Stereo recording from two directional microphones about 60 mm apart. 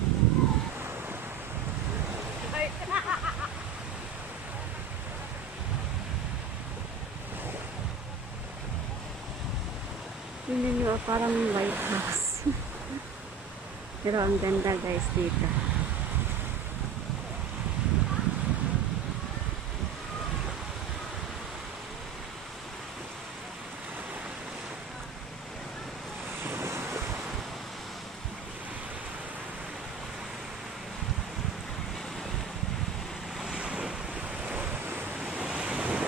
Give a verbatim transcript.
Tingnan nyo, parang white house. Pero ang ganda guys dito.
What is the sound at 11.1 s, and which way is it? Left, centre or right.
Speech, right.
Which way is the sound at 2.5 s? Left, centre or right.
Centre.